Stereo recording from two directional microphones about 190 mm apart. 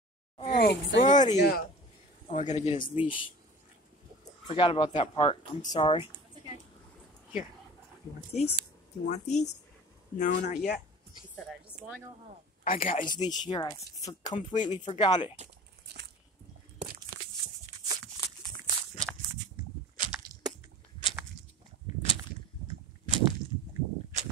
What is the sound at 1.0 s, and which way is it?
Speech, 40° left (ahead or behind).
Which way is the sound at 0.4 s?
40° left (ahead or behind).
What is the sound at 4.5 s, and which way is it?
Speech, 25° left (ahead or behind).